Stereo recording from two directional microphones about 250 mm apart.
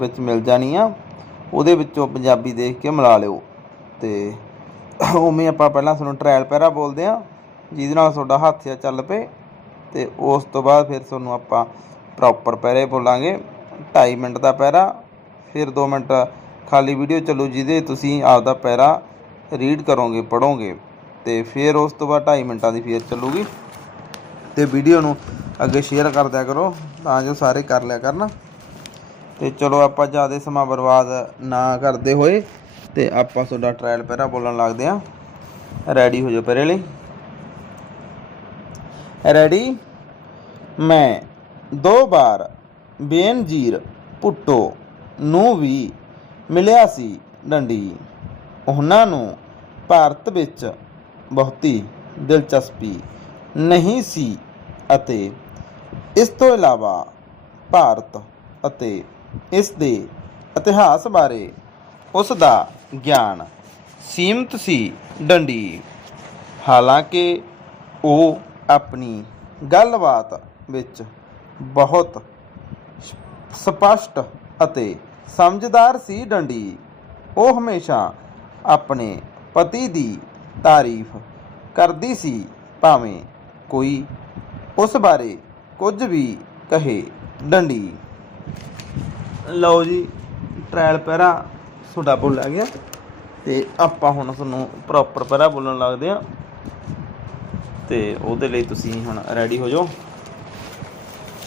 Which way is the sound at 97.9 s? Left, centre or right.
Centre.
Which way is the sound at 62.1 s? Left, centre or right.
Centre.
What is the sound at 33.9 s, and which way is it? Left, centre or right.
Speech, centre.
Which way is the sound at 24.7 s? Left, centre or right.
Centre.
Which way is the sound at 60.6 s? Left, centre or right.
Left.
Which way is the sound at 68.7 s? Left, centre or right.
Centre.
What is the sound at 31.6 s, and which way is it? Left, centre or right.
Speech, centre.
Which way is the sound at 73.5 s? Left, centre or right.
Centre.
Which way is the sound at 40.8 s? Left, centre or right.
Left.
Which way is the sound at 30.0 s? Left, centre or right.
Centre.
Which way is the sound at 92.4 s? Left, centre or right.
Centre.